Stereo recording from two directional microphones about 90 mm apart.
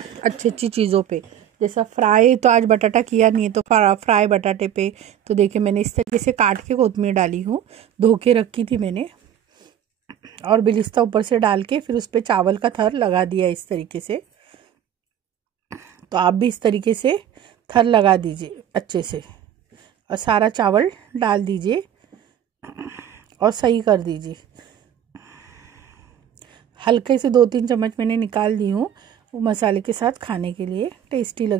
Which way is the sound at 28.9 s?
55° right (ahead or behind).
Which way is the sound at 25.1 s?
35° right (ahead or behind).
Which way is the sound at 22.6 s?
30° right (ahead or behind).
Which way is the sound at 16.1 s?
65° right (ahead or behind).